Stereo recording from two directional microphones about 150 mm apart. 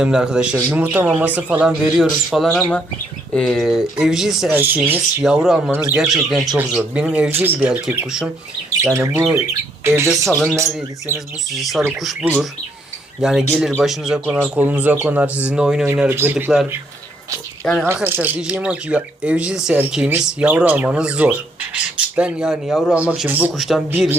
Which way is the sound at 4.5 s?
15° right (ahead or behind).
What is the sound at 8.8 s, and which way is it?
Speech, 20° right (ahead or behind).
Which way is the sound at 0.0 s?
5° right (ahead or behind).